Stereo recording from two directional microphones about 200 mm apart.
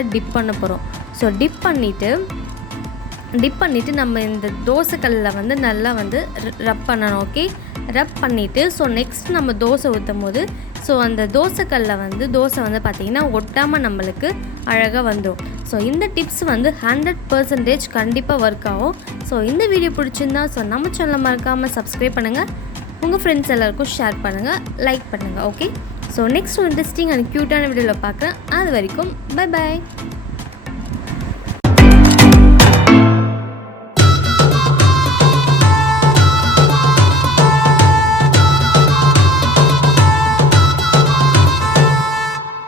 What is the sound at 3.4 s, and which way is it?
Speech, 50° left (ahead or behind).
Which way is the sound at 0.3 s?
50° left (ahead or behind).